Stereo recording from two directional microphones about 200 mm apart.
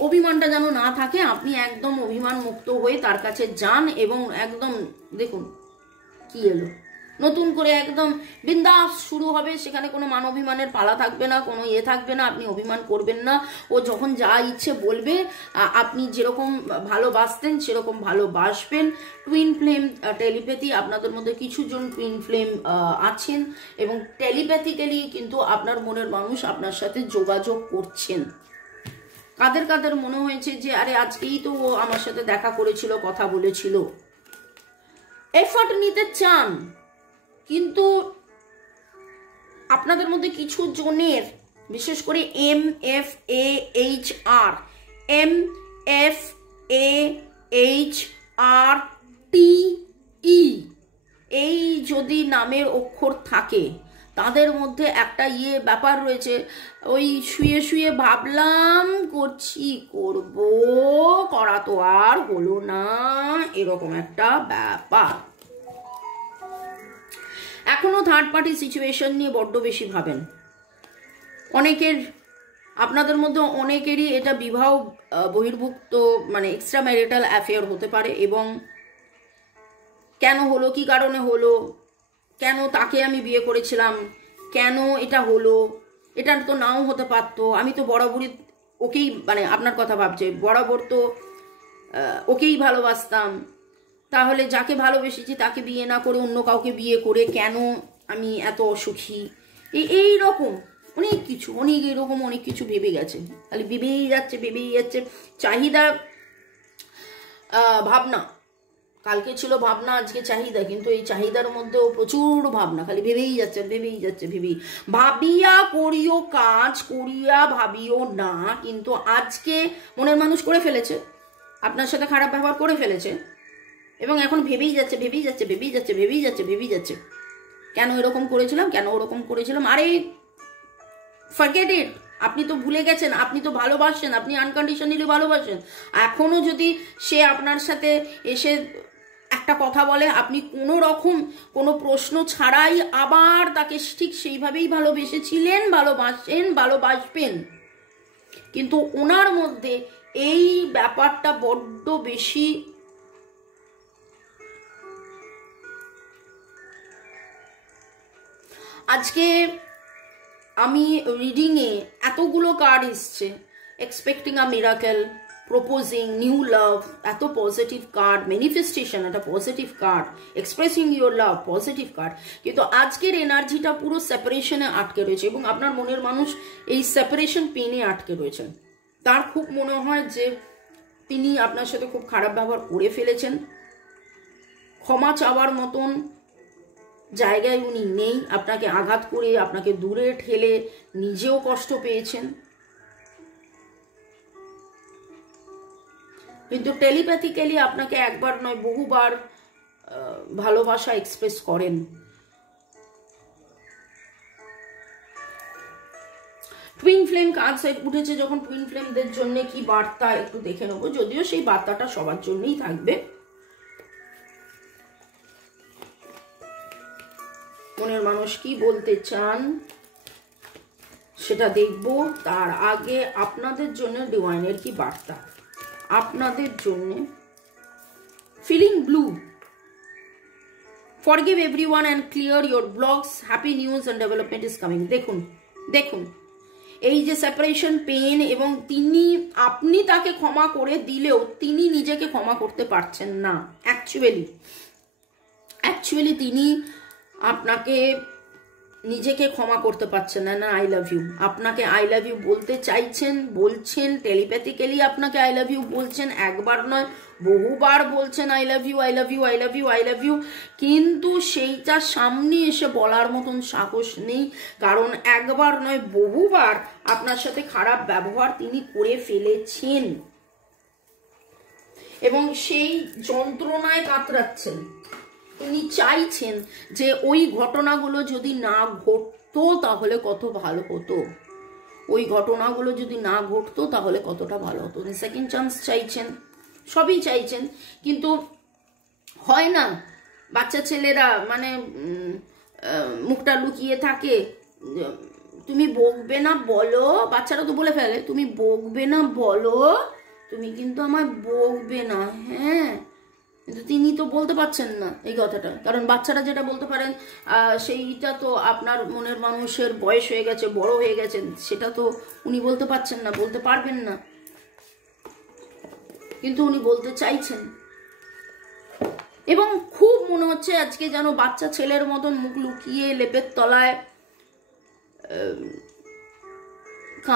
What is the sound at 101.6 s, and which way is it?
Speech, 55° right (ahead or behind).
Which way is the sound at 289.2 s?
50° right (ahead or behind).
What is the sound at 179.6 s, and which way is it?
A woman's voice, 55° right (ahead or behind).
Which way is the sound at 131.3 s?
55° right (ahead or behind).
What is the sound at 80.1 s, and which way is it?
A woman's voice, 55° right (ahead or behind).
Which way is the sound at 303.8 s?
50° right (ahead or behind).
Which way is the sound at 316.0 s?
50° right (ahead or behind).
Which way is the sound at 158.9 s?
55° right (ahead or behind).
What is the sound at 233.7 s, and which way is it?
A woman's voice, 55° right (ahead or behind).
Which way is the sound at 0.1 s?
50° right (ahead or behind).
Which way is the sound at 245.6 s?
45° right (ahead or behind).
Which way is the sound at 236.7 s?
55° right (ahead or behind).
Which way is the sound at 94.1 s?
55° right (ahead or behind).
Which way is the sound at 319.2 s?
55° right (ahead or behind).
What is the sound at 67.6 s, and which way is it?
A woman's voice, 55° right (ahead or behind).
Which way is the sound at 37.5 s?
55° right (ahead or behind).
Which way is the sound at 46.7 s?
50° right (ahead or behind).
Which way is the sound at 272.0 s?
55° right (ahead or behind).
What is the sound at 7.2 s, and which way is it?
A woman's voice, 55° right (ahead or behind).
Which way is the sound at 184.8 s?
55° right (ahead or behind).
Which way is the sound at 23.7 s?
55° right (ahead or behind).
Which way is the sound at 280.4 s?
45° right (ahead or behind).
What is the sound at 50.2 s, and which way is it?
A woman's voice, 50° right (ahead or behind).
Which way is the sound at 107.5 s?
55° right (ahead or behind).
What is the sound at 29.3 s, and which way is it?
A woman's voice, 50° right (ahead or behind).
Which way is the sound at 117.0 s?
55° right (ahead or behind).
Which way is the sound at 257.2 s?
50° right (ahead or behind).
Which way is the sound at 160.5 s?
55° right (ahead or behind).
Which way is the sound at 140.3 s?
55° right (ahead or behind).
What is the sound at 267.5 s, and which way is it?
A woman's voice, 50° right (ahead or behind).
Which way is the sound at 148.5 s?
55° right (ahead or behind).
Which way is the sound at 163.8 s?
55° right (ahead or behind).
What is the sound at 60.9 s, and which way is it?
A woman's voice, 40° right (ahead or behind).